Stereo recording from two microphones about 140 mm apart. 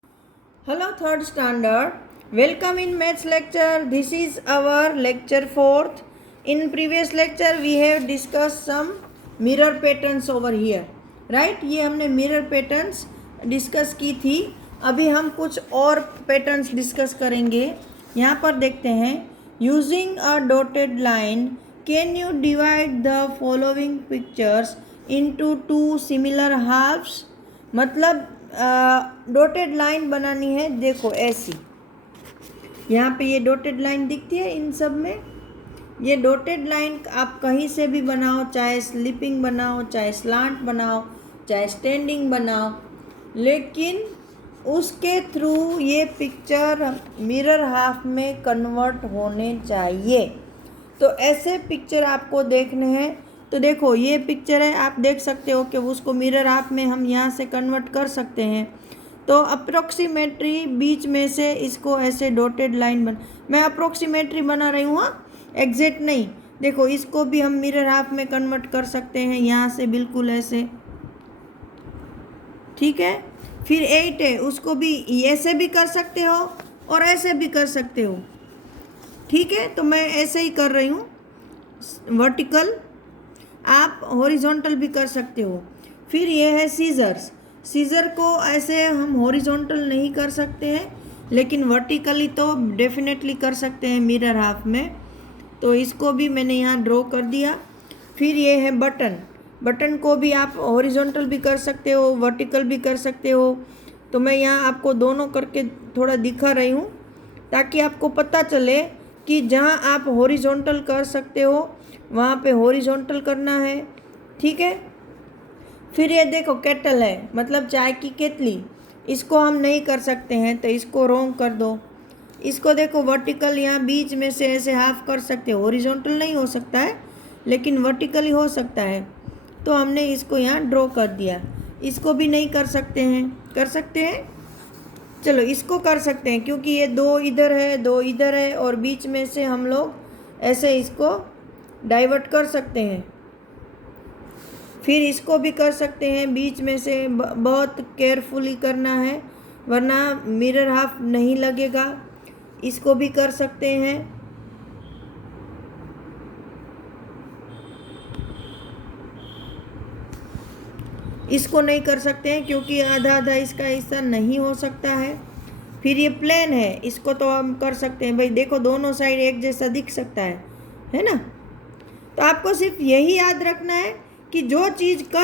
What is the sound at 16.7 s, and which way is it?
A woman's voice, 35° left (ahead or behind).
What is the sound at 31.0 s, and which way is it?
A woman's voice, 30° left (ahead or behind).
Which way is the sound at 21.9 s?
55° left (ahead or behind).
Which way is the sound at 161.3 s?
70° left (ahead or behind).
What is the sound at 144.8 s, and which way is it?
Speech, 50° left (ahead or behind).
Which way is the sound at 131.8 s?
55° left (ahead or behind).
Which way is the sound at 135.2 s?
55° left (ahead or behind).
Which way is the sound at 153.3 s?
50° left (ahead or behind).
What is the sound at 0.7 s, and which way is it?
A woman's voice, 45° left (ahead or behind).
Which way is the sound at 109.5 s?
45° left (ahead or behind).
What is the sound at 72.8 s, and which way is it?
A woman's voice, 50° left (ahead or behind).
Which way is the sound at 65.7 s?
55° left (ahead or behind).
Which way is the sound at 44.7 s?
45° left (ahead or behind).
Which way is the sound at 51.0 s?
50° left (ahead or behind).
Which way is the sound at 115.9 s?
45° left (ahead or behind).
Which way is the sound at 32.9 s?
55° left (ahead or behind).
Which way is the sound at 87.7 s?
55° left (ahead or behind).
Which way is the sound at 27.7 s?
45° left (ahead or behind).